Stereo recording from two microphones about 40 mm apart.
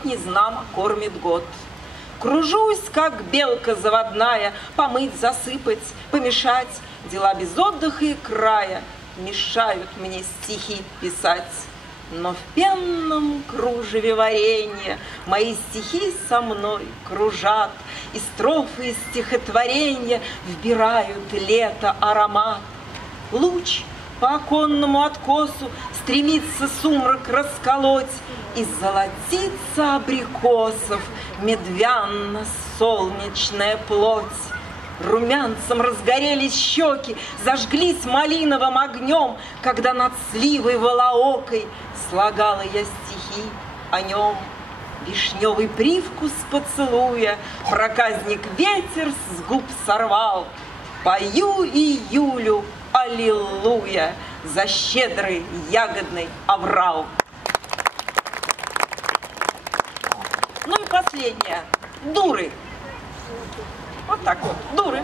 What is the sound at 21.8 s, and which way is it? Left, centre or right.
Speech, centre.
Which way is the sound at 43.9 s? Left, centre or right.
Centre.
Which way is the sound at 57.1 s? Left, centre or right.
Right.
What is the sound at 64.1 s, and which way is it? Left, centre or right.
A man's voice, centre.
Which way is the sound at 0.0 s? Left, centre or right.
Centre.